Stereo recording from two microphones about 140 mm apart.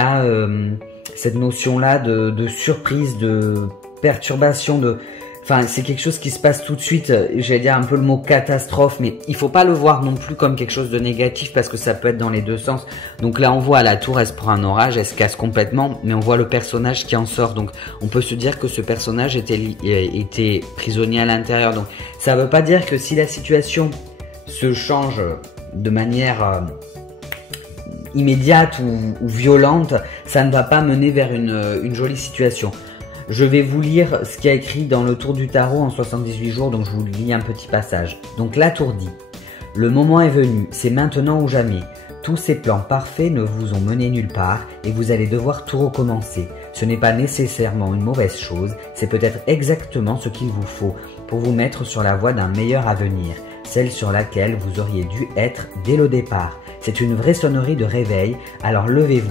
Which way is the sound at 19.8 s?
40° left (ahead or behind).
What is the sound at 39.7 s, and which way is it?
Speech, 40° left (ahead or behind).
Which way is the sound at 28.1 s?
45° left (ahead or behind).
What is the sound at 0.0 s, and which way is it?
Music, 45° left (ahead or behind).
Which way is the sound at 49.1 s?
40° left (ahead or behind).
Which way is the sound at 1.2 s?
40° left (ahead or behind).